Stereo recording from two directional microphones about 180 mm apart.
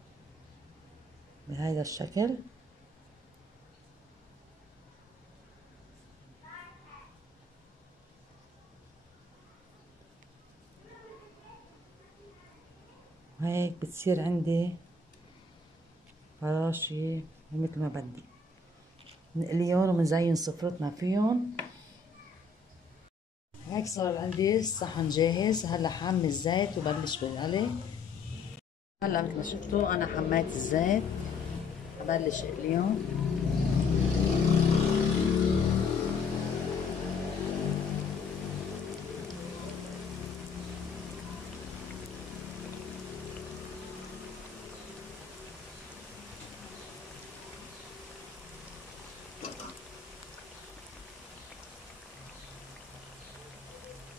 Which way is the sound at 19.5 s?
20° right (ahead or behind).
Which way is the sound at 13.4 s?
15° right (ahead or behind).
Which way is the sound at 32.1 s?
45° left (ahead or behind).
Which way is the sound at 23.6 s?
20° left (ahead or behind).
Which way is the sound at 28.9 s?
50° left (ahead or behind).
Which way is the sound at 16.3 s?
15° right (ahead or behind).